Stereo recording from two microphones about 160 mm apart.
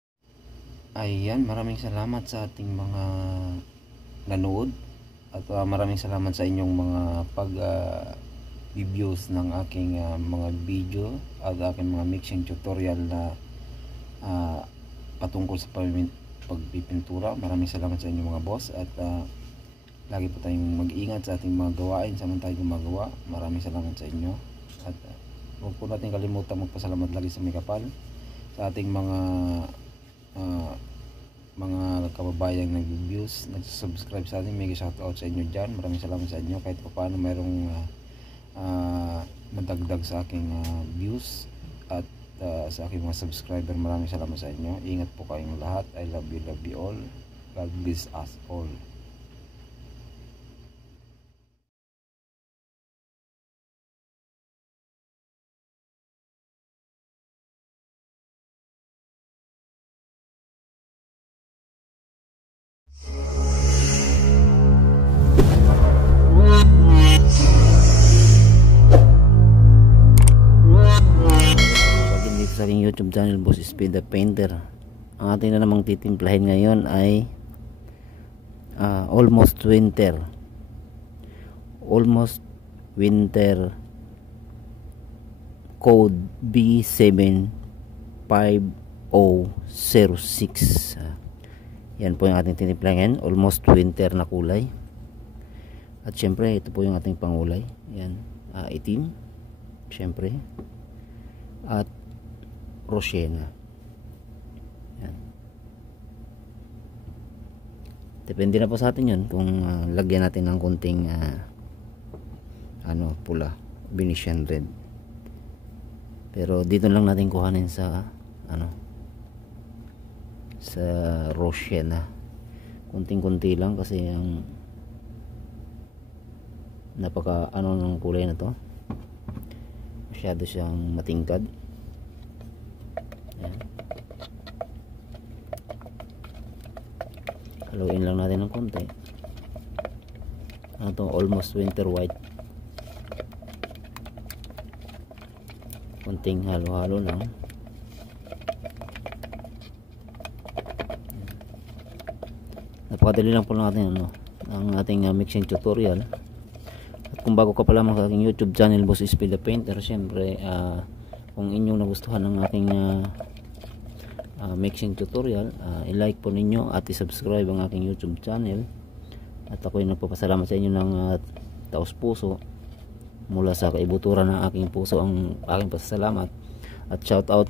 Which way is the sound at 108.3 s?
50° left (ahead or behind).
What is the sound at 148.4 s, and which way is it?
Patter, centre (ahead or behind).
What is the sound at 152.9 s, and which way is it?
Speech, 45° left (ahead or behind).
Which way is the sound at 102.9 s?
45° left (ahead or behind).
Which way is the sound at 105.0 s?
55° left (ahead or behind).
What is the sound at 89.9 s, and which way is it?
Speech, 50° left (ahead or behind).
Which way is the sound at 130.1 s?
45° left (ahead or behind).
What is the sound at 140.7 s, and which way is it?
Speech, 40° left (ahead or behind).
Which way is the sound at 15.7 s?
Centre (ahead or behind).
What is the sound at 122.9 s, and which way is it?
Speech, 45° left (ahead or behind).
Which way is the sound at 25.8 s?
5° right (ahead or behind).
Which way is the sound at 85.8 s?
55° left (ahead or behind).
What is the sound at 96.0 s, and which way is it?
Speech, 55° left (ahead or behind).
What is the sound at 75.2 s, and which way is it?
Speech, 45° left (ahead or behind).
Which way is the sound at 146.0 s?
40° left (ahead or behind).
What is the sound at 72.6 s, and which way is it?
Speech, 60° left (ahead or behind).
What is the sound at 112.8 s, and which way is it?
Speech, 60° left (ahead or behind).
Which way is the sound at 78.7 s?
55° left (ahead or behind).